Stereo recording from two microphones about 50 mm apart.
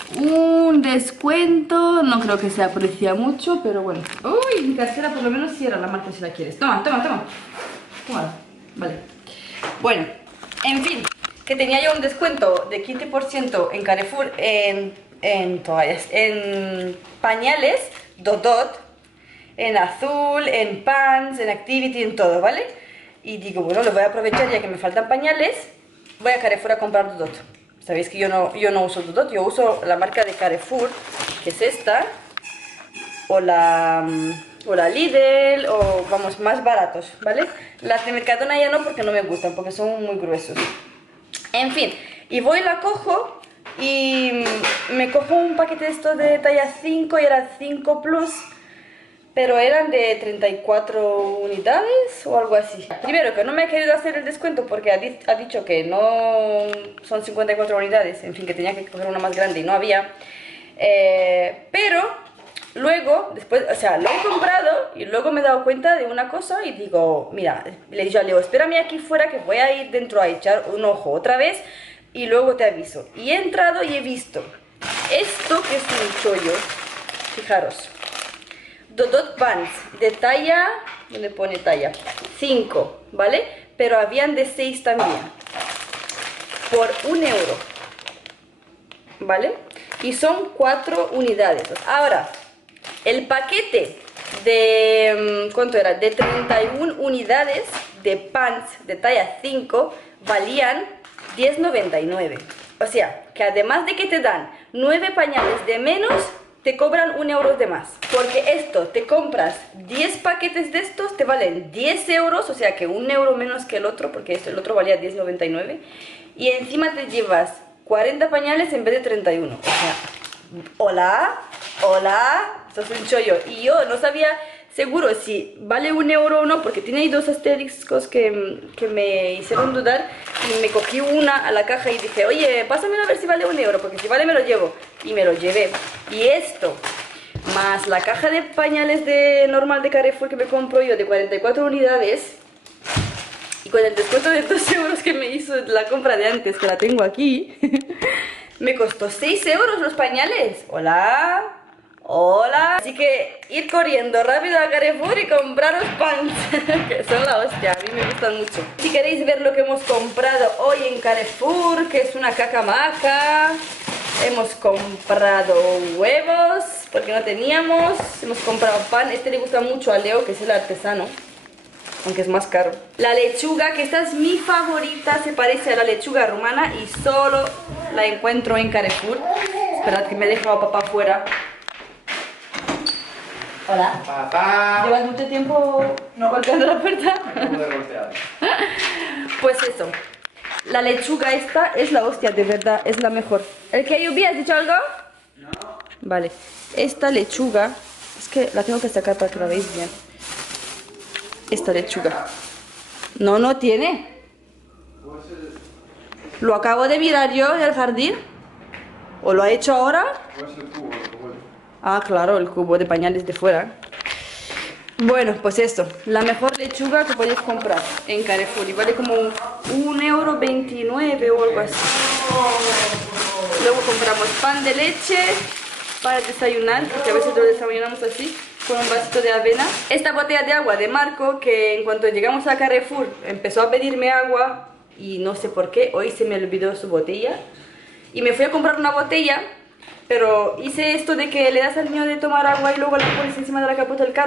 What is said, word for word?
un descuento, no creo que se aprecia mucho, pero bueno. Uy, mi cartera por lo menos cierra la marca si la quieres. Toma, toma, toma. Toma, vale. Bueno, en fin, que tenía yo un descuento de quince por ciento en Carrefour en, en toallas, en pañales Dodot, en azul, en pants, en activity, en todo, ¿vale? Y digo, bueno, lo voy a aprovechar ya que me faltan pañales, voy a Carrefour a comprar Dodot. Sabéis que yo no, yo no uso Dodot, yo uso la marca de Carrefour, que es esta, o la, o la Lidl, o vamos, más baratos, ¿vale? Las de Mercadona ya no, porque no me gustan, porque son muy gruesos. En fin, y voy y la cojo, y me cojo un paquete de estos de talla cinco, y era cinco plus, pero eran de treinta y cuatro unidades o algo así. Primero, que no me ha querido hacer el descuento porque ha, di ha dicho que no son cincuenta y cuatro unidades, en fin, que tenía que coger una más grande y no había. Eh, pero luego, después, o sea, lo he comprado y luego me he dado cuenta de una cosa y digo, mira, le he dicho a Leo, espérame aquí fuera que voy a ir dentro a echar un ojo otra vez y luego te aviso. Y he entrado y he visto esto que es un chollo, fijaros. Dodot Pants de talla, ¿dónde pone talla? cinco, ¿vale? Pero habían de seis también, por un euro, ¿vale? Y son cuatro unidades. Ahora, el paquete de, ¿cuánto era? De treinta y una unidades de pants de talla cinco valían diez noventa y nueve. O sea, que además de que te dan nueve pañales de menos, te cobran un euro de más, porque esto, te compras diez paquetes de estos, te valen diez euros, o sea que un euro menos que el otro, porque esto, el otro valía diez noventa y nueve, y encima te llevas cuarenta pañales en vez de treinta y uno, o sea, hola, hola, esto es un chollo, y yo no sabía seguro si vale un euro o no, porque tiene ahí dos asteriscos que, que me hicieron dudar, y me cogí una a la caja y dije, oye, pásamelo a ver si vale un euro, porque si vale me lo llevo, y me lo llevé. Y esto, más la caja de pañales de normal de Carrefour que me compro yo de cuarenta y cuatro unidades, y con el descuento de dos euros que me hizo la compra de antes, que la tengo aquí, me costó seis euros los pañales. Hola, hola. Así que ir corriendo rápido a Carrefour y compraros pants, que son la hostia, a mí me gustan mucho. Si queréis ver lo que hemos comprado hoy en Carrefour, que es una caca maca, hemos comprado huevos, porque no teníamos, hemos comprado pan, este le gusta mucho a Leo, que es el artesano, aunque es más caro. La lechuga, que esta es mi favorita, se parece a la lechuga rumana y solo la encuentro en Carrefour. Esperad que me he dejado a papá fuera. Hola. Papá. ¿Llevas mucho tiempo no golpeando la puerta? Pues eso. La lechuga esta es la hostia, de verdad, es la mejor. ¿El que Ayubi, has dicho algo? No. Vale. Esta lechuga, es que la tengo que sacar para que la veáis bien. Esta lechuga. No, no tiene. Lo acabo de mirar yo del jardín. ¿O lo ha hecho ahora? Ah, claro, el cubo de pañales de fuera. Bueno, pues esto, la mejor lechuga que podéis comprar en Carrefour y vale como un euro veintinueve o algo así. Luego compramos pan de leche para desayunar, porque a veces lo desayunamos así, con un vasito de avena. Esta botella de agua de Marco, que en cuanto llegamos a Carrefour empezó a pedirme agua y no sé por qué, hoy se me olvidó su botella. Y me fui a comprar una botella, pero hice esto de que le das al niño de tomar agua y luego la pones encima de la capota del carro.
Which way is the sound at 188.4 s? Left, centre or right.
Right.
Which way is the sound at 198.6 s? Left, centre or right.
Centre.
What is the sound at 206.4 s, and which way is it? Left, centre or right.
A woman's voice, centre.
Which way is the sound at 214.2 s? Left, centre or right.
Centre.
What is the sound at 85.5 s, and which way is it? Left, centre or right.
Crumpling, left.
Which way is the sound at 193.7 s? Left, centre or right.
Left.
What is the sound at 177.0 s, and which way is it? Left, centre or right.
Speech, right.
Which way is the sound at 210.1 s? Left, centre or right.
Right.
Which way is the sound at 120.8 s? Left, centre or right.
Centre.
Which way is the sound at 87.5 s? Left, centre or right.
Centre.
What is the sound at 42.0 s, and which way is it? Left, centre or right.
Speech, centre.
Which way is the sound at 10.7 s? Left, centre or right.
Centre.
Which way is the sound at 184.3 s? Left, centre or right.
Centre.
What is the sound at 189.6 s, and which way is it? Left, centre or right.
A man's voice, centre.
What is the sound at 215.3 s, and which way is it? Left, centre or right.
A woman's voice, centre.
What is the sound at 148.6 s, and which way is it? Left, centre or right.
A woman's voice, centre.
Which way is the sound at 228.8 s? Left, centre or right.
Centre.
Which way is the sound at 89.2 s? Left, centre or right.
Centre.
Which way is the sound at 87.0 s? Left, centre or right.
Centre.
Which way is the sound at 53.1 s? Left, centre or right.
Centre.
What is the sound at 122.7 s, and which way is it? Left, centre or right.
Speech, centre.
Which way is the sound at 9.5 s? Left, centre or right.
Centre.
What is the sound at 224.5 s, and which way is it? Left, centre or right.
Speech, centre.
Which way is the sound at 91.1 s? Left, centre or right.
Centre.